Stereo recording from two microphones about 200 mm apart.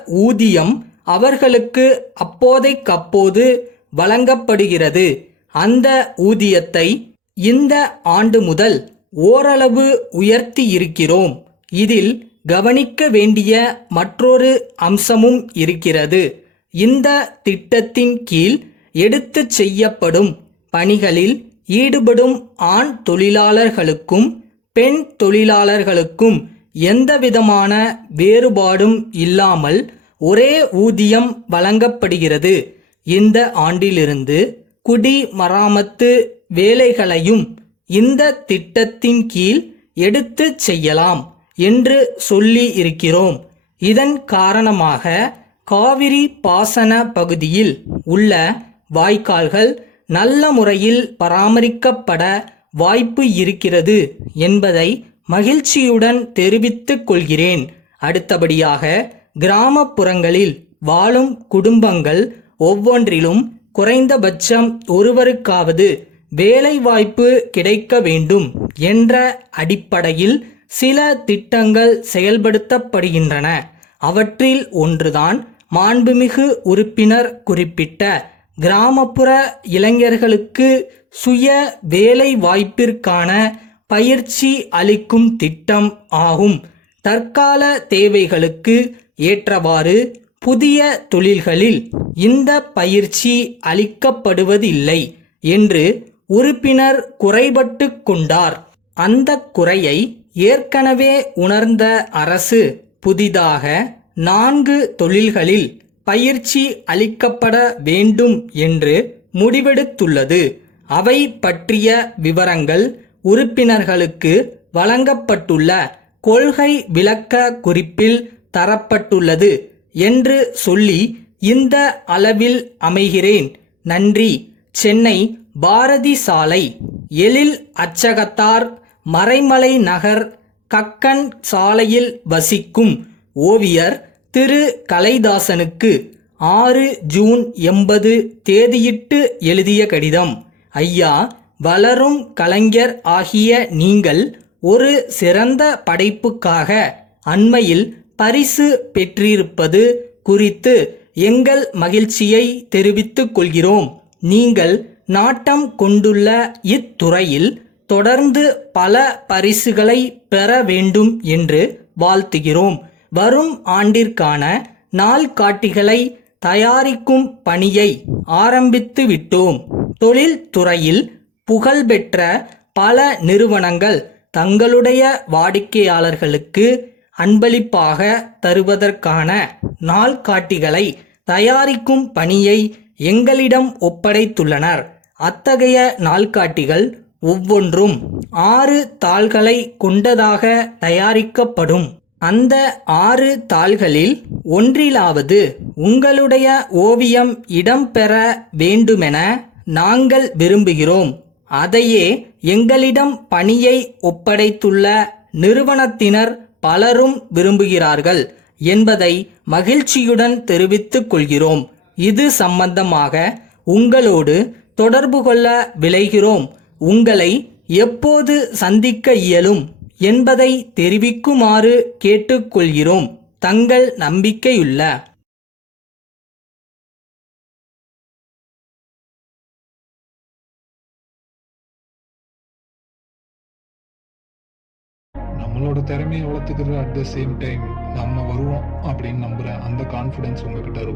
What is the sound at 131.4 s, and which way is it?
Speech, 45° left (ahead or behind).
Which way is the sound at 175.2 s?
45° left (ahead or behind).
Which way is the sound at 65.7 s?
45° left (ahead or behind).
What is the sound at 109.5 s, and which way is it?
Speech, 50° left (ahead or behind).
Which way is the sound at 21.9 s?
45° left (ahead or behind).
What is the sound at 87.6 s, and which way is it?
Speech, 45° left (ahead or behind).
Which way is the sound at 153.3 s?
50° left (ahead or behind).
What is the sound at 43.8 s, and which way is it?
Speech, 45° left (ahead or behind).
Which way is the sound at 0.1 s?
45° left (ahead or behind).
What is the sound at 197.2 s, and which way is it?
Speech, 50° left (ahead or behind).